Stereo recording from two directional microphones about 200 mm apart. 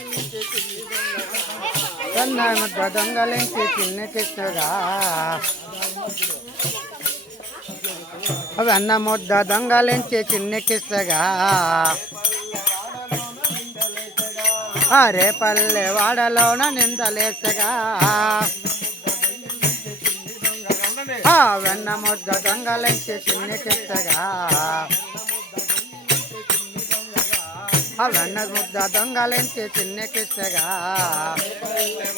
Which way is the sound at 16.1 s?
5° left (ahead or behind).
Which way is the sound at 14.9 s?
10° left (ahead or behind).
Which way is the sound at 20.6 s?
50° left (ahead or behind).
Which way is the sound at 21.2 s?
10° left (ahead or behind).